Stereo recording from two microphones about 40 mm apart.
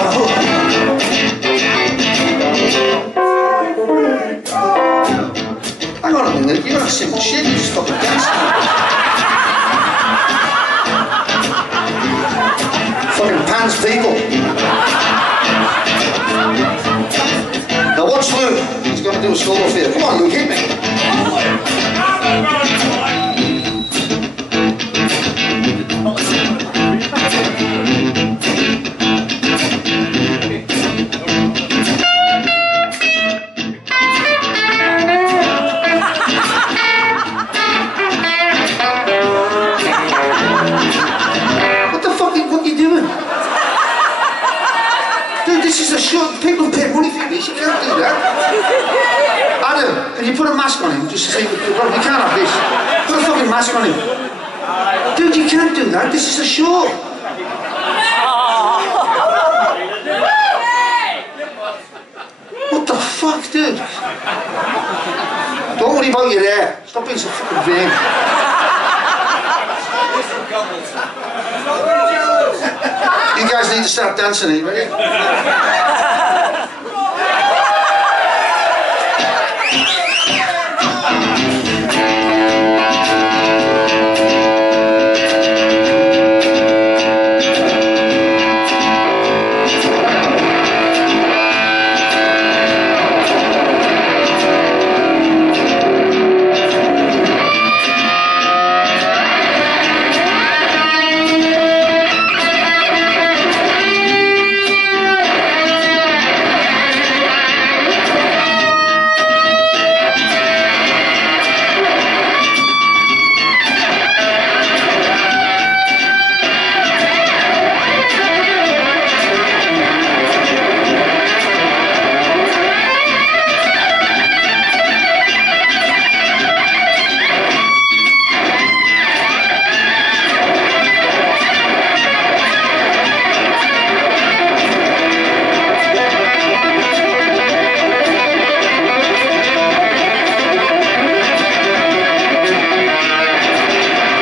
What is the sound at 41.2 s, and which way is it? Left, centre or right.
Music, centre.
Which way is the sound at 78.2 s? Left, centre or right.
Centre.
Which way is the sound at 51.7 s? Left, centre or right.
Centre.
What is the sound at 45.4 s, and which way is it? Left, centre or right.
Music, centre.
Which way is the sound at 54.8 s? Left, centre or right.
Centre.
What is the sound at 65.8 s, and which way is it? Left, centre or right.
A man's voice, centre.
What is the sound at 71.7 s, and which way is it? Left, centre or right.
A man's voice, centre.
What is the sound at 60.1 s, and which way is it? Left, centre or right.
Chicken, centre.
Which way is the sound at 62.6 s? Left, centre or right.
Centre.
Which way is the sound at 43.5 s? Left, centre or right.
Right.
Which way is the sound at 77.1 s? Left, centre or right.
Centre.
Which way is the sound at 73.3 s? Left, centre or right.
Centre.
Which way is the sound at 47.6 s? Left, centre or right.
Centre.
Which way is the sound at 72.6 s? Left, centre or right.
Centre.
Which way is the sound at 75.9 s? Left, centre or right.
Right.